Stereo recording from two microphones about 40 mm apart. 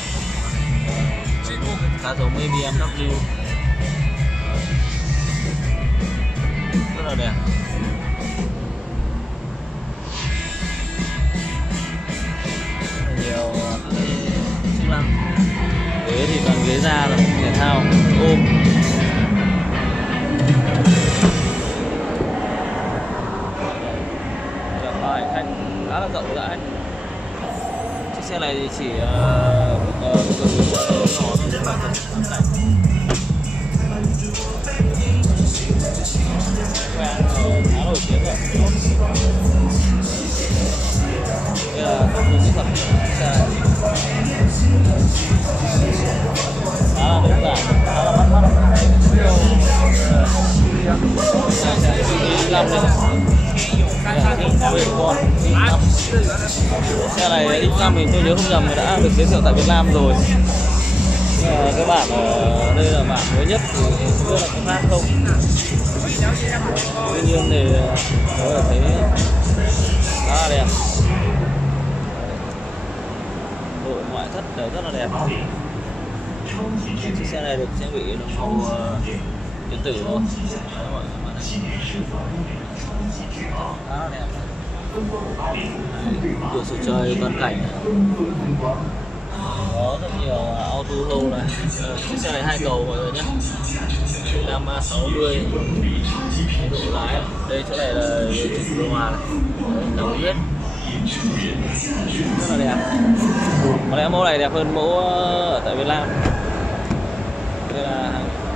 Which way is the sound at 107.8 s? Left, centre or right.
Centre.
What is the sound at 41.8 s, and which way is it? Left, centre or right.
Speech, centre.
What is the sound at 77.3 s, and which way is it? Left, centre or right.
Speech, centre.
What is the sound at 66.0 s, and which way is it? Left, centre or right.
Music, left.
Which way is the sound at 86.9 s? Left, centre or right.
Centre.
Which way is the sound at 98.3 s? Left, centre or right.
Left.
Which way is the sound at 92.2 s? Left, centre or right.
Centre.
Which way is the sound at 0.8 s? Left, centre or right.
Centre.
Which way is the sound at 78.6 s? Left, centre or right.
Centre.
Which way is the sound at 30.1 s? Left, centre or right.
Right.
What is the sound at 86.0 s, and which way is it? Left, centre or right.
Speech, centre.